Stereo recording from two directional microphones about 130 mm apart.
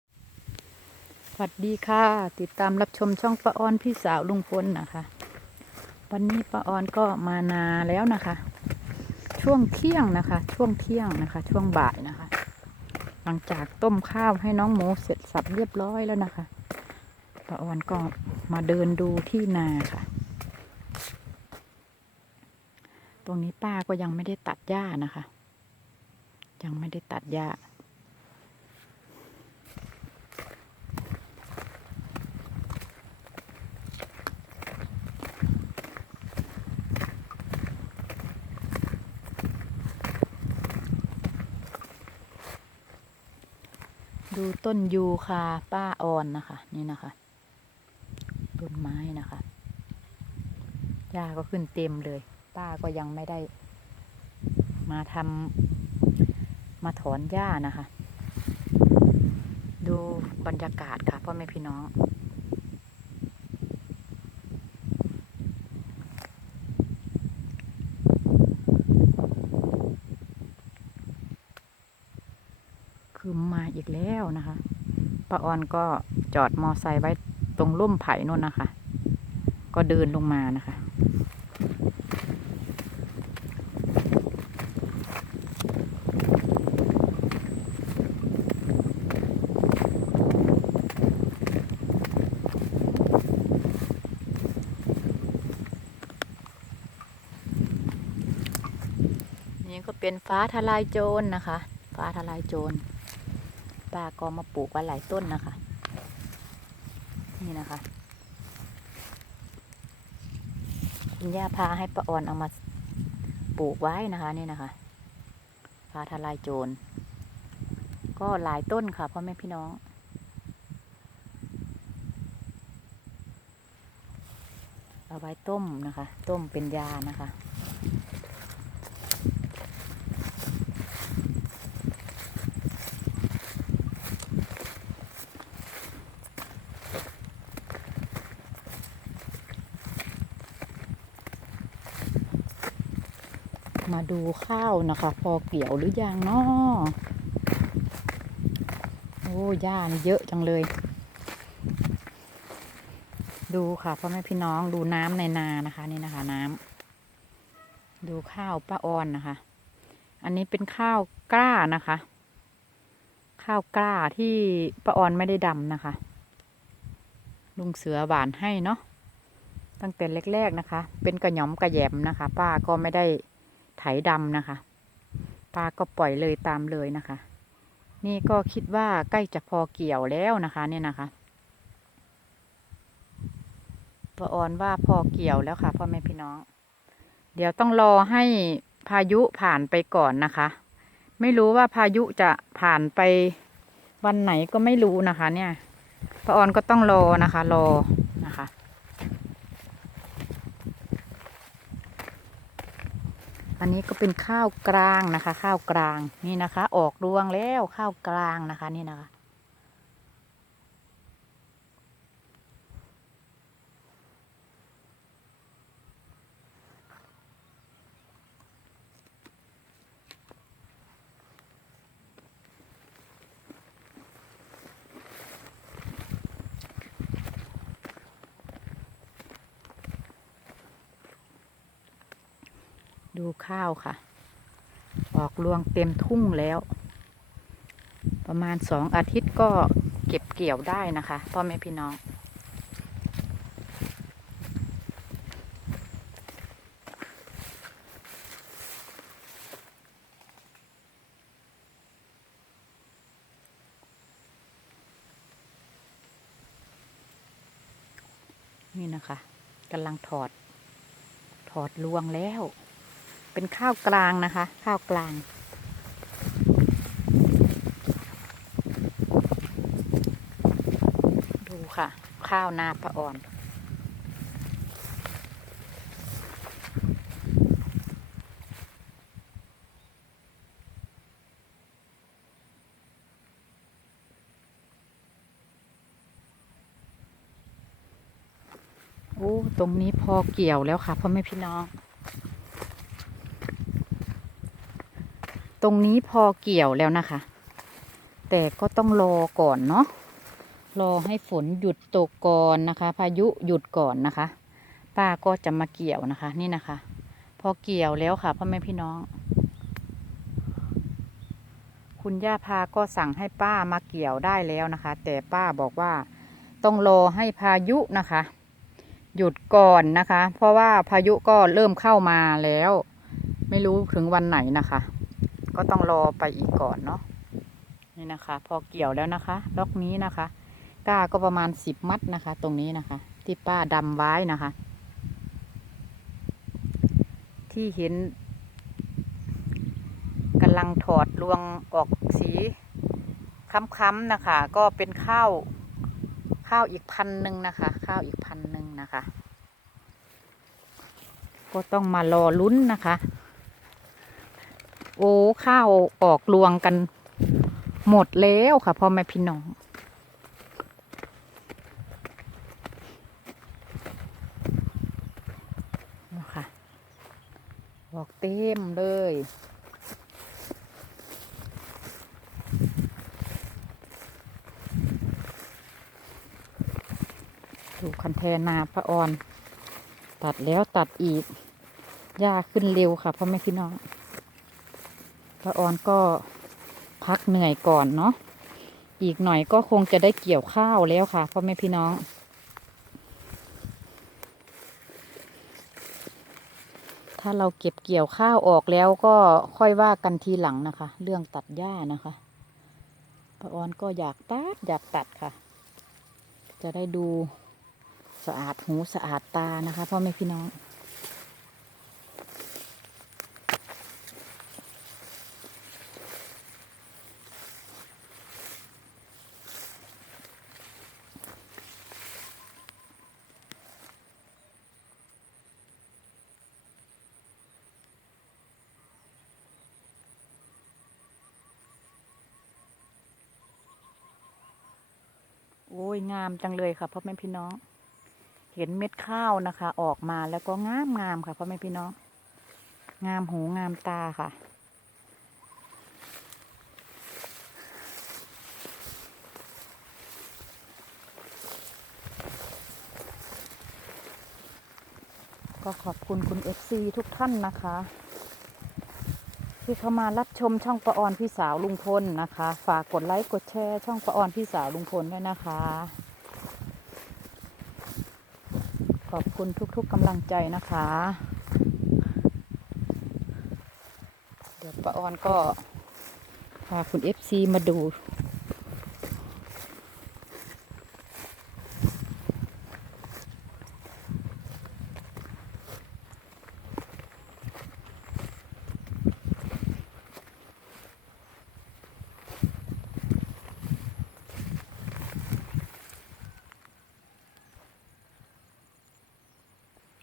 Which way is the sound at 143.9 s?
35° right (ahead or behind).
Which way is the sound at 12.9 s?
15° right (ahead or behind).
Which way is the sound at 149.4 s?
35° right (ahead or behind).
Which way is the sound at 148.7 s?
20° right (ahead or behind).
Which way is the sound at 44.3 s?
Centre (ahead or behind).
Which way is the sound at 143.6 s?
15° right (ahead or behind).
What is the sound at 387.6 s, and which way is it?
Speech, 15° right (ahead or behind).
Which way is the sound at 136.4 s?
20° right (ahead or behind).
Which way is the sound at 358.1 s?
25° right (ahead or behind).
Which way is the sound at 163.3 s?
10° right (ahead or behind).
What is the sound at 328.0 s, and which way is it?
A woman's voice, 15° right (ahead or behind).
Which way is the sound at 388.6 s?
45° right (ahead or behind).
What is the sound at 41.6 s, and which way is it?
Walk, 20° right (ahead or behind).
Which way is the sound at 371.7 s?
20° right (ahead or behind).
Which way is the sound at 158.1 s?
5° right (ahead or behind).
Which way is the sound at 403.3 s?
25° right (ahead or behind).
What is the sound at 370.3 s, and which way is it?
Walk, 25° right (ahead or behind).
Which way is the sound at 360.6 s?
25° right (ahead or behind).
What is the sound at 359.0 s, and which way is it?
Walk, centre (ahead or behind).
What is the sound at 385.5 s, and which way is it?
Speech, 25° right (ahead or behind).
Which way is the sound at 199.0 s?
5° right (ahead or behind).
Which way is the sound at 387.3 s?
35° right (ahead or behind).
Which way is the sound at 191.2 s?
10° right (ahead or behind).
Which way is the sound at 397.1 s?
35° right (ahead or behind).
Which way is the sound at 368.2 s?
25° right (ahead or behind).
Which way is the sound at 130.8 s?
20° right (ahead or behind).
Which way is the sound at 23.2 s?
10° right (ahead or behind).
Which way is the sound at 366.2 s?
15° right (ahead or behind).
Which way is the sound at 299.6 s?
25° right (ahead or behind).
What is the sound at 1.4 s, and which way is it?
Speech, 5° right (ahead or behind).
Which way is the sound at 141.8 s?
5° right (ahead or behind).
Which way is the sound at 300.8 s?
45° right (ahead or behind).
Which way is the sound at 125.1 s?
10° right (ahead or behind).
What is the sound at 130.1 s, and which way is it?
Clip-clop, 25° right (ahead or behind).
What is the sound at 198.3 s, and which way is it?
Speech, 10° right (ahead or behind).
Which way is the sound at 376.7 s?
10° right (ahead or behind).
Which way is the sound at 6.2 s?
15° right (ahead or behind).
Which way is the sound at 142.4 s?
20° right (ahead or behind).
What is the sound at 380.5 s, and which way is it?
Speech, 35° right (ahead or behind).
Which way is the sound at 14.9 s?
30° right (ahead or behind).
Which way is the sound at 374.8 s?
15° right (ahead or behind).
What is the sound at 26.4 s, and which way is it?
Speech, 5° right (ahead or behind).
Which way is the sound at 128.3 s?
20° right (ahead or behind).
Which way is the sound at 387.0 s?
30° right (ahead or behind).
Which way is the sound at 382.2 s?
30° right (ahead or behind).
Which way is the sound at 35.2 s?
10° right (ahead or behind).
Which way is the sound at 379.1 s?
10° right (ahead or behind).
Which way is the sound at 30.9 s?
15° right (ahead or behind).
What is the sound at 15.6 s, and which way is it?
Walk, 25° right (ahead or behind).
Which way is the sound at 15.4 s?
15° right (ahead or behind).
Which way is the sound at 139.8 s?
15° right (ahead or behind).